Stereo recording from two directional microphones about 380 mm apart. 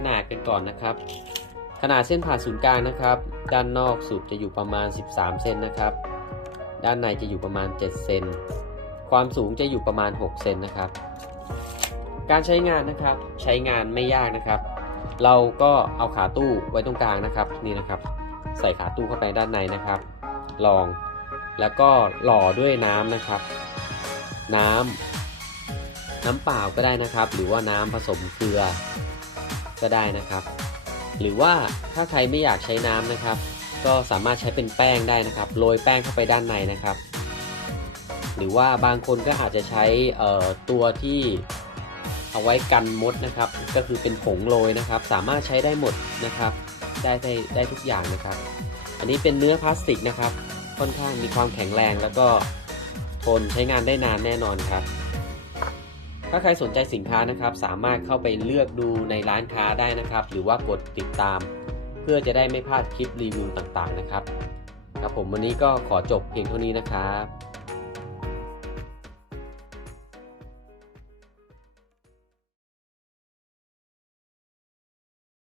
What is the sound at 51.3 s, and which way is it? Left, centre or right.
Speech, centre.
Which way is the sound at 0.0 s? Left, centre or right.
Centre.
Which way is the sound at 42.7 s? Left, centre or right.
Centre.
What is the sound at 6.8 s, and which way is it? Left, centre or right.
Speech, centre.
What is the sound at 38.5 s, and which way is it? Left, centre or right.
Speech, centre.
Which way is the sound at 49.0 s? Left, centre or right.
Centre.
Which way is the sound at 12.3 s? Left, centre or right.
Centre.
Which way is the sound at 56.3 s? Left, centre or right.
Centre.